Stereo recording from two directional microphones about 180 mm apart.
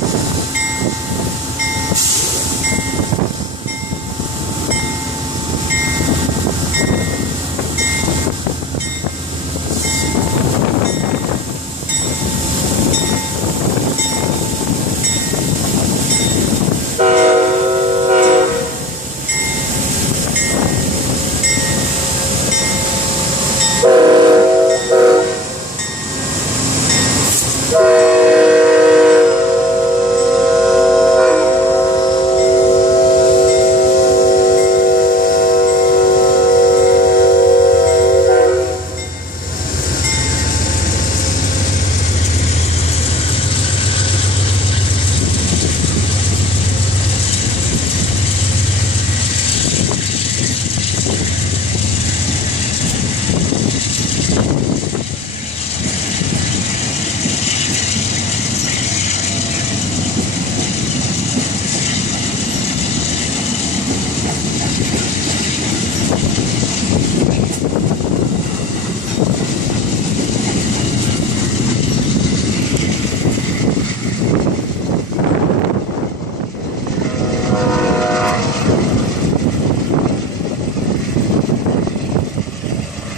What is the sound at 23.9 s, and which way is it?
Train, 25° right (ahead or behind).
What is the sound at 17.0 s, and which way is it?
Train, 40° right (ahead or behind).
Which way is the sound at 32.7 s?
40° left (ahead or behind).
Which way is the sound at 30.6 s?
Centre (ahead or behind).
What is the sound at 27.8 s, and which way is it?
Train, 5° right (ahead or behind).